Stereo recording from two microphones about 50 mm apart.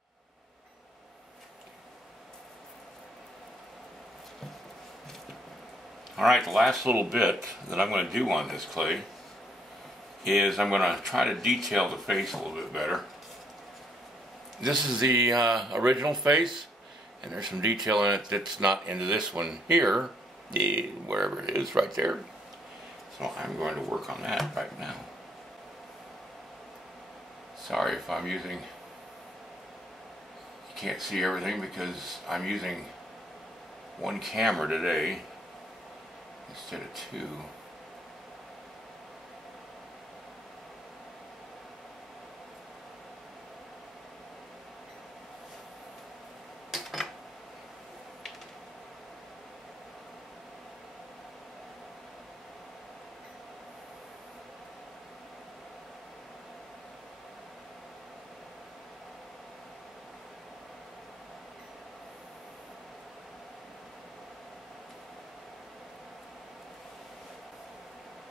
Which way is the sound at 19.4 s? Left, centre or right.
Right.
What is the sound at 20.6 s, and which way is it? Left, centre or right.
Speech, right.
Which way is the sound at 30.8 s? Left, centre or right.
Centre.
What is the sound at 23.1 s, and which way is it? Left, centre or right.
Speech, centre.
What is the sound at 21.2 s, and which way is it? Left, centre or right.
Speech, centre.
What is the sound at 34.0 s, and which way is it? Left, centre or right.
Speech, centre.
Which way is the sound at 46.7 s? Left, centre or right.
Centre.